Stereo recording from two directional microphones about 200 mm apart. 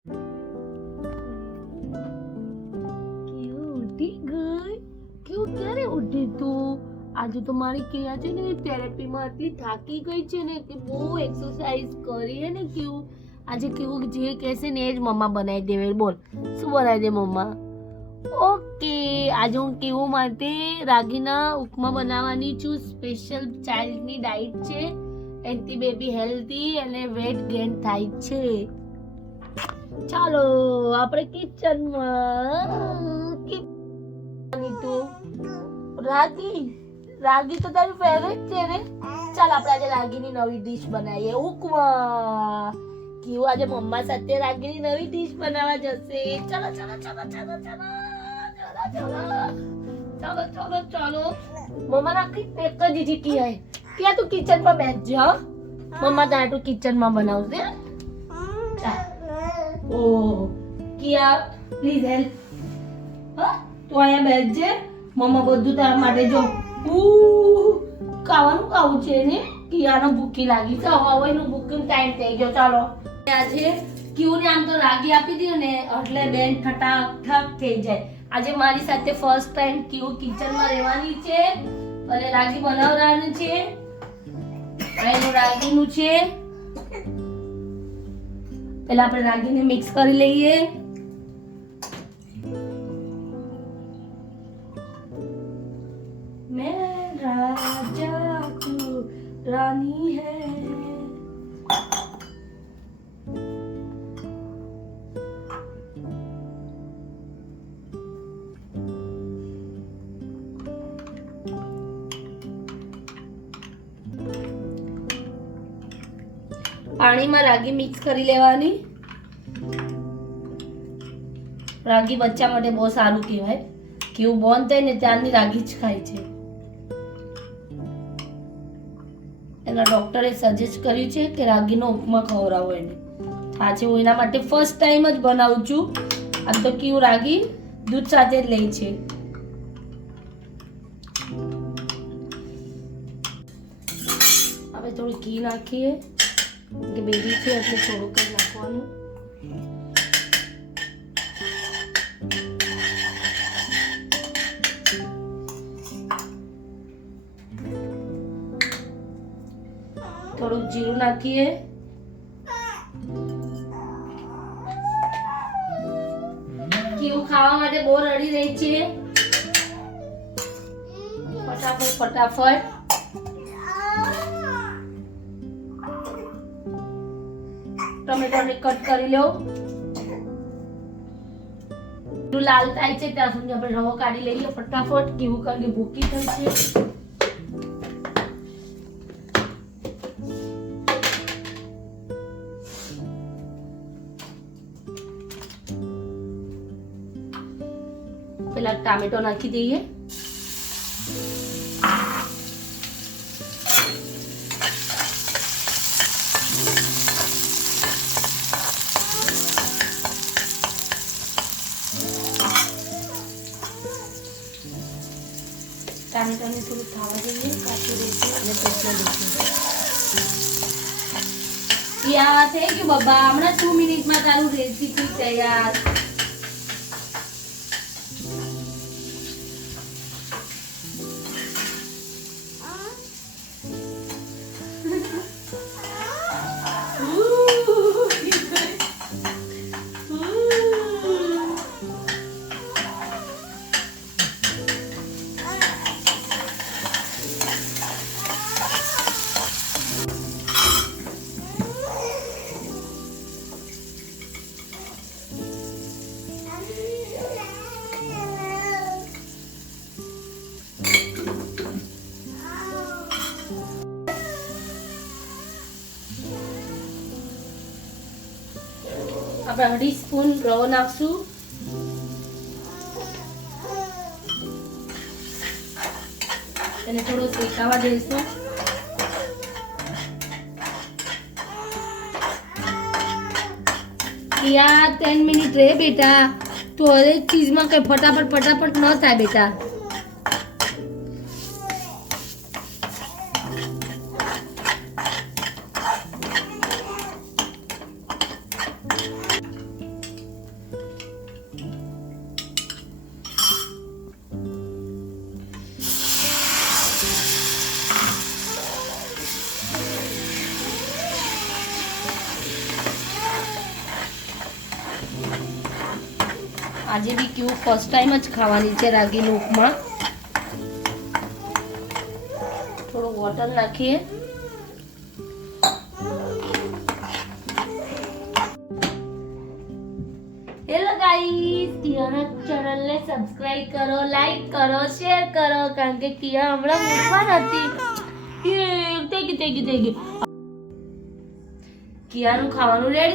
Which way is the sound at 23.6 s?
5° left (ahead or behind).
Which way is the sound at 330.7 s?
10° right (ahead or behind).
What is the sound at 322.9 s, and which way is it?
Speech, 35° left (ahead or behind).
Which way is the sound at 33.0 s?
15° left (ahead or behind).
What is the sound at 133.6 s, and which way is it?
Speech, 35° right (ahead or behind).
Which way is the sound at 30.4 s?
35° left (ahead or behind).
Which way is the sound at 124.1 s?
35° right (ahead or behind).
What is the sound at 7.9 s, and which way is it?
A woman's voice, 10° left (ahead or behind).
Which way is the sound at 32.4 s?
30° left (ahead or behind).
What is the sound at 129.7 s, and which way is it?
Speech, 35° right (ahead or behind).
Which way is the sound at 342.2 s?
10° right (ahead or behind).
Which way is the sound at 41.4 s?
5° right (ahead or behind).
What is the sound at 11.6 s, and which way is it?
A woman's voice, 5° left (ahead or behind).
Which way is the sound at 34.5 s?
Centre (ahead or behind).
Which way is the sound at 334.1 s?
10° right (ahead or behind).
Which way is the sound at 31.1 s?
5° left (ahead or behind).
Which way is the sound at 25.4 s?
10° left (ahead or behind).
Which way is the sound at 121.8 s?
35° right (ahead or behind).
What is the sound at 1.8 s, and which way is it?
Music, centre (ahead or behind).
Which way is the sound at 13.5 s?
5° left (ahead or behind).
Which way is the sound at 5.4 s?
Centre (ahead or behind).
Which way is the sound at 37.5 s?
Centre (ahead or behind).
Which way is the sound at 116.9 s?
45° right (ahead or behind).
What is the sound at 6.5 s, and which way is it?
Music, 30° left (ahead or behind).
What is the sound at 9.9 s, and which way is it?
A woman's voice, 15° right (ahead or behind).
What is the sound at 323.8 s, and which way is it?
Speech, 25° left (ahead or behind).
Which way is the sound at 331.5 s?
Centre (ahead or behind).